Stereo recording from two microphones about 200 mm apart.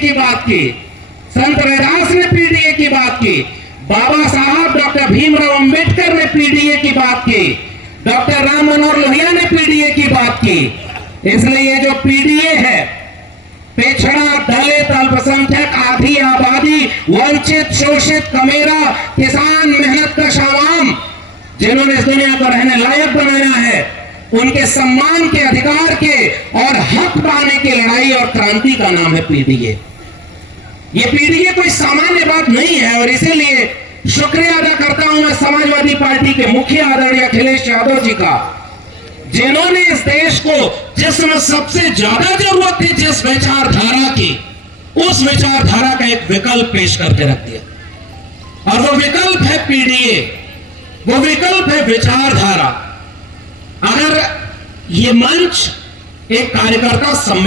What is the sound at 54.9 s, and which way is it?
A man's voice, 35° right (ahead or behind).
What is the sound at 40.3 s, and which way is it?
A man's voice, 35° right (ahead or behind).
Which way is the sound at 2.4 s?
60° right (ahead or behind).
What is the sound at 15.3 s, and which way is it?
A man's voice, 60° right (ahead or behind).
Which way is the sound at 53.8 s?
35° right (ahead or behind).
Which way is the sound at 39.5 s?
60° right (ahead or behind).